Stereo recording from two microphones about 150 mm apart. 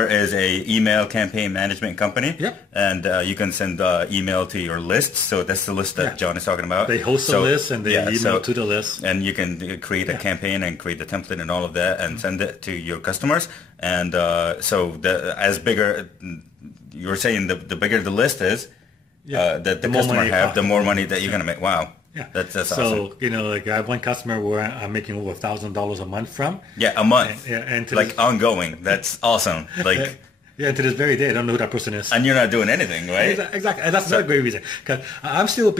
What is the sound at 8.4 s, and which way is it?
Speech, 30° right (ahead or behind).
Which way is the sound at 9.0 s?
5° left (ahead or behind).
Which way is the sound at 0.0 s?
5° left (ahead or behind).